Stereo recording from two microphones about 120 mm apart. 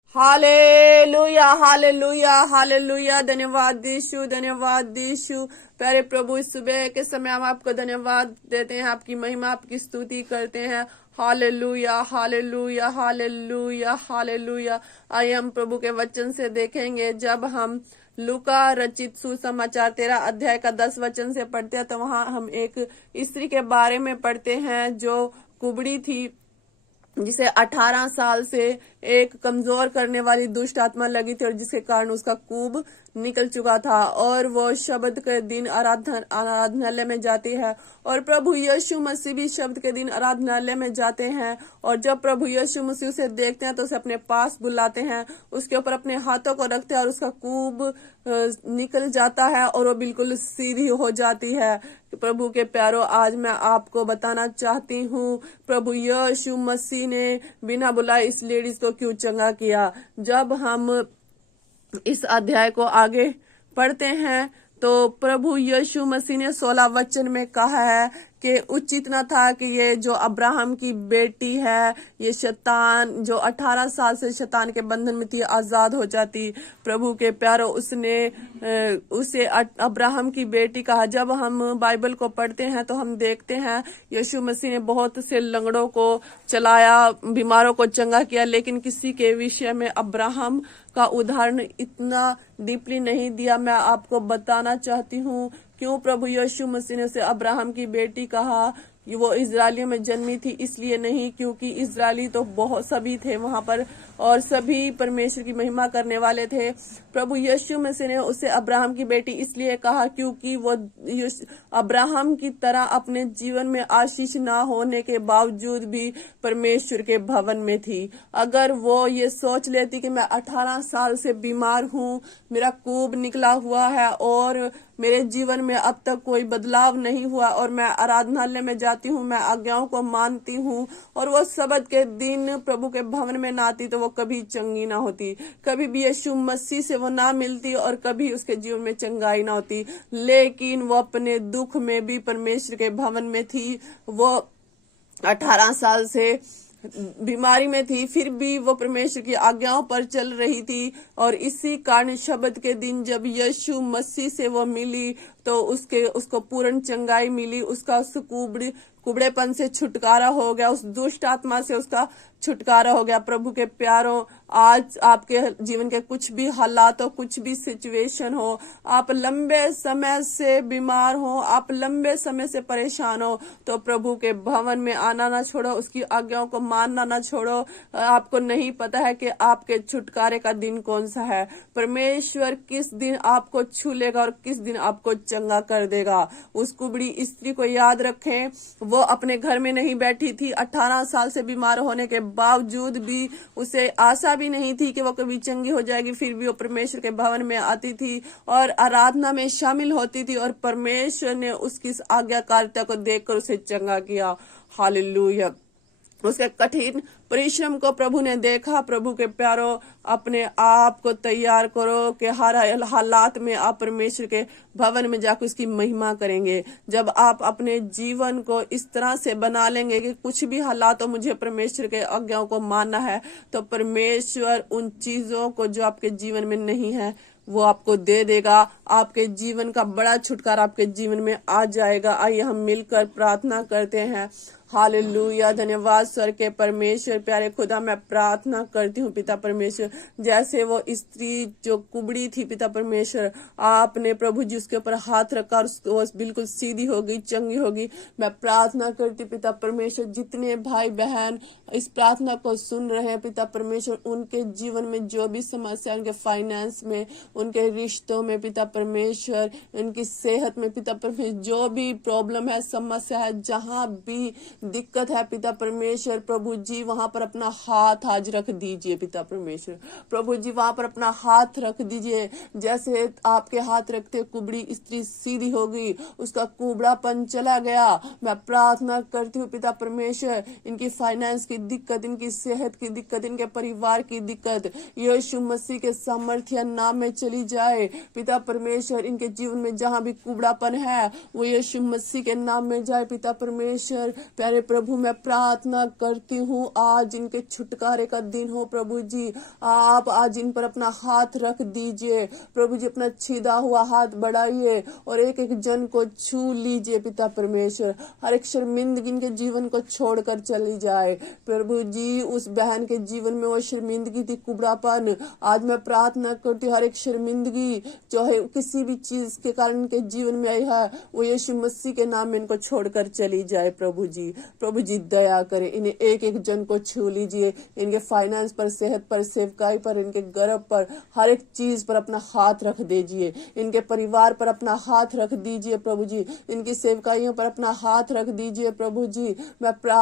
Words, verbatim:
Hallelujah hallelujah hallelujah. धन्यवाद यीशु, धन्यवाद यीशु। प्यारे प्रभु, इस सुबह के समय हम आपको धन्यवाद देते हैं, आपकी महिमा, आपकी स्तुति करते हैं। Hallelujah hallelujah hallelujah hallelujah. आइए हम प्रभु के वचन से देखेंगे। जब हम लूका रचित सुसमाचार तेरह अध्याय का दस वचन से पढ़ते हैं तो वहाँ हम एक स्त्री के बारे में पढ़ते हैं जो कुबड़ी थी, जिसे अठारह साल से एक कमजोर करने वाली दुष्ट आत्मा लगी थी और जिसके कारण उसका कूब निकल चुका था। और वो शब्द के दिन आराधना आराधनालय में जाती है और प्रभु यीशु मसीह भी शब्द के दिन आराधनालय में जाते हैं। और जब प्रभु यीशु मसीह उसे देखते हैं तो उसे अपने पास बुलाते हैं, उसके ऊपर अपने हाथों को रखते हैं और उसका कूब निकल जाता है और वो बिल्कुल सीधी हो जाती है। प्रभु के प्यारो, आज मैं आपको बताना चाहती हूँ प्रभु यीशु मसीह ने बिना बुलाए इस लेडीज को क्यों चंगा किया। जब हम इस अध्याय को आगे पढ़ते हैं तो प्रभु यीशु मसीह ने सोलह वचन में कहा है कि उचित न था कि ये जो अब्राहम की बेटी है, ये शैतान जो अठारह साल से शैतान के बंधन में थी, आजाद हो जाती। प्रभु के प्यारो, उसने उसे अब्राहम की बेटी कहा। जब हम बाइबल को पढ़ते हैं तो हम देखते हैं यीशु मसीह ने बहुत से लंगड़ों को चलाया, बीमारों को चंगा किया, लेकिन किसी के विषय में अब्राहम का उदाहरण इतना डीपली नहीं दिया। मैं आपको बताना चाहती हूँ क्यों प्रभु यीशु मसीह ने उसे अब्राहम की बेटी कहा। वो इजराइलियों में जन्मी थी इसलिए नहीं, क्योंकि इजराइली तो बहुत सभी थे वहां पर और सभी परमेश्वर की महिमा करने वाले थे। प्रभु यीशु मसीह ने उसे अब्राहम की बेटी इसलिए कहा क्योंकि वो अब्राहम की तरह अपने जीवन में आशीष ना होने के बावजूद भी परमेश्वर के भवन में थी। अगर वो ये सोच लेती कि मैं अठारह साल से बीमार हूँ, मेरा कूब निकला हुआ है और मेरे जीवन में अब तक कोई बदलाव नहीं हुआ और मैं आराधनालय में जाती हूँ, मैं आज्ञाओं को मानती हूँ और वो सब्त के दिन प्रभु के भवन में ना आती, तो वो कभी चंगी ना होती, कभी भी यीशु मसीह से वो ना मिलती और कभी उसके जीवन में चंगाई ना होती। लेकिन वो अपने दुख में भी परमेश्वर के भवन में थी। वो अठारह साल से बीमारी में थी, फिर भी वो परमेश्वर की आज्ञाओं पर चल रही थी और इसी कारण शब्द के दिन जब यीशु मसीह से वो मिली तो उसके उसको पूर्ण चंगाई मिली, उसका उस कुबड़े कुबड़ेपन से छुटकारा हो गया, उस दुष्ट आत्मा से उसका छुटकारा हो गया। प्रभु के प्यारों, आज आपके जीवन के कुछ भी हालात हो, कुछ भी सिचुएशन हो, आप लंबे समय से बीमार हो, आप लंबे समय से परेशान हो, तो प्रभु के भवन में आना ना छोड़ो, उसकी आज्ञाओं को मानना ना छोड़ो। आपको नहीं पता है कि आपके छुटकारे का दिन कौन सा है। परमेश्वर की किस दिन आपको छू लेगा और किस दिन आपको चंगा कर देगा। उस कुबड़ी स्त्री को याद रखें, वो अपने घर में नहीं बैठी थी। अठारह साल से बीमार होने के बावजूद भी उसे आशा भी नहीं थी कि वो कभी चंगी हो जाएगी, फिर भी वो परमेश्वर के भवन में आती थी और आराधना में शामिल होती थी और परमेश्वर ने उसकी इस आज्ञाकारिता को देखकर उसे चंगा किया। हालेलुया। उसके कठिन परिश्रम को प्रभु ने देखा। प्रभु के प्यारो, अपने आप को तैयार करो कि हर हालात में आप परमेश्वर के भवन में जाकर उसकी महिमा करेंगे। जब आप अपने जीवन को इस तरह से बना लेंगे कि कुछ भी हालात हो, मुझे परमेश्वर के आज्ञाओं को मानना है, तो परमेश्वर उन चीजों को जो आपके जीवन में नहीं है वो आपको दे देगा। आपके जीवन का बड़ा छुटकारा आपके जीवन में आ जाएगा। आइए हम मिलकर प्रार्थना करते हैं। हालेलुया। धन्यवाद स्वर्ग के परमेश्वर। प्यारे खुदा, मैं प्रार्थना करती हूँ पिता परमेश्वर, जैसे वो स्त्री जो कुबड़ी थी पिता परमेश्वर, आपने प्रभु जी उसके ऊपर हाथ रखा और वो बिल्कुल सीधी हो गई, चंगी होगी। मैं प्रार्थना करती पिता परमेश्वर, जितने भाई बहन इस प्रार्थना को सुन रहे हैं पिता परमेश्वर, उनके जीवन में जो भी समस्या, उनके फाइनेंस में, उनके रिश्तों में पिता परमेश्वर, उनकी सेहत में पिता परमेश्वर, जो भी प्रॉब्लम है, समस्या है, जहाँ भी दिक्कत है पिता परमेश्वर, प्रभु जी वहां पर अपना हाथ आज रख दीजिए पिता परमेश्वर। प्रभु जी वहां पर अपना हाथ रख दीजिए। जैसे आपके हाथ रखते कुबड़ी स्त्री सीधी हो गई, उसका कुबड़ापन चला गया। मैं प्रार्थना करती हूँ पिता परमेश्वर, इनकी फाइनेंस की दिक्कत, इनकी सेहत की दिक्कत, इनके परिवार की दिक्कत यीशु मसीह के सामर्थ्य नाम में चली जाए पिता परमेश्वर। इनके जीवन में जहाँ भी कुबड़ापन है वो यीशु मसीह के नाम में जाए पिता परमेश्वर। प्यारे प्रभु, मैं प्रार्थना करती हूँ आज इनके छुटकारे का दिन हो प्रभु जी। आप आज इन पर अपना हाथ रख दीजिए प्रभु जी, अपना छीदा हुआ हाथ बढ़ाइए और एक एक जन को छू लीजिए पिता परमेश्वर। हर एक शर्मिंदगी इनके जीवन को छोड़कर चली जाए प्रभु जी। उस बहन के जीवन में वो शर्मिंदगी थी, कुबड़ापन, आज मैं प्रार्थना करती हूँ हर एक शर्मिंदगी जो है किसी भी चीज के कारण इनके जीवन में आई है, वो यीशु मसीह के नाम में इनको छोड़कर चली जाए प्रभु जी। प्रभु जी दया करें, इन्हें एक एक जन को छू लीजिए, इनके फाइनेंस पर, सेहत पर, सेवकाई पर, इनके गर्भ पर, हर एक चीज पर अपना हाथ रख दीजिए। इनके परिवार पर अपना हाथ रख दीजिए प्रभु जी, इनकी सेवकाइयों पर अपना हाथ रख दीजिए प्रभु जी। मैं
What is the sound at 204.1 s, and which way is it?
A woman's voice, 20° right (ahead or behind).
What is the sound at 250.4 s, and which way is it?
A woman's voice, 35° right (ahead or behind).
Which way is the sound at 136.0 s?
25° right (ahead or behind).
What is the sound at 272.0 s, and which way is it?
Speech, 30° right (ahead or behind).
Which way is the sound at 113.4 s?
20° right (ahead or behind).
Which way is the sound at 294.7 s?
30° right (ahead or behind).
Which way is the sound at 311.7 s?
25° right (ahead or behind).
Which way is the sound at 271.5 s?
40° right (ahead or behind).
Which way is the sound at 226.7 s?
25° right (ahead or behind).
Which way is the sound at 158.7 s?
25° right (ahead or behind).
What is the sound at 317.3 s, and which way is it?
Speech, 35° right (ahead or behind).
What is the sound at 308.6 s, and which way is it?
A woman's voice, 30° right (ahead or behind).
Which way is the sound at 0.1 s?
15° right (ahead or behind).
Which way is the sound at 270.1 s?
15° right (ahead or behind).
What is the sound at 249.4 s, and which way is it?
Speech, 15° right (ahead or behind).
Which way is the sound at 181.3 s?
20° right (ahead or behind).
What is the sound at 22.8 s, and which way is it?
A woman's voice, 15° right (ahead or behind).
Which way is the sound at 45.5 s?
20° right (ahead or behind).